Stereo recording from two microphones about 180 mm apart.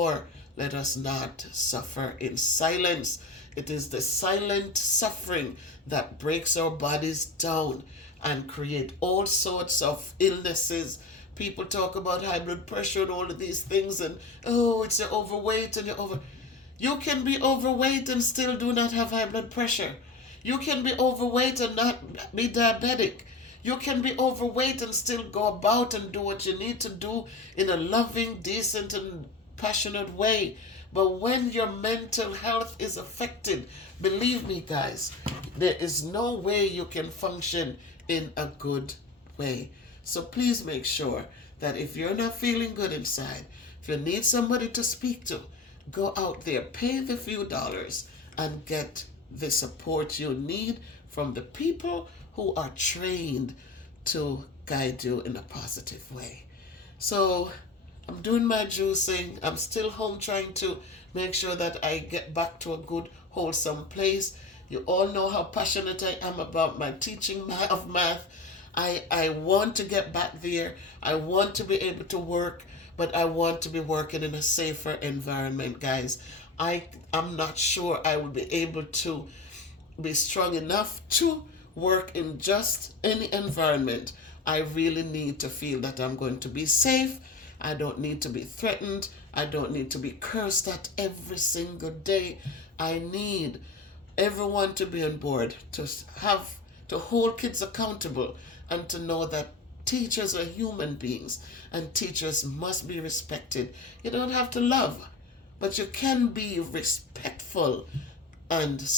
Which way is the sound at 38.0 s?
50° left (ahead or behind).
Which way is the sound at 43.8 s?
50° left (ahead or behind).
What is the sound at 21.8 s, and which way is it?
Speech, 40° left (ahead or behind).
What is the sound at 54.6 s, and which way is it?
Speech, 55° left (ahead or behind).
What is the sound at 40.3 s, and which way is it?
Speech, 55° left (ahead or behind).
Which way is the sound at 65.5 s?
50° left (ahead or behind).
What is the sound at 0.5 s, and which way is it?
Speech, 45° left (ahead or behind).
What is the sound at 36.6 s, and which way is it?
Speech, 40° left (ahead or behind).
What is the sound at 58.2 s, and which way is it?
Speech, 50° left (ahead or behind).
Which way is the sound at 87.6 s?
50° left (ahead or behind).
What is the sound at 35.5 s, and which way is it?
Speech, 15° left (ahead or behind).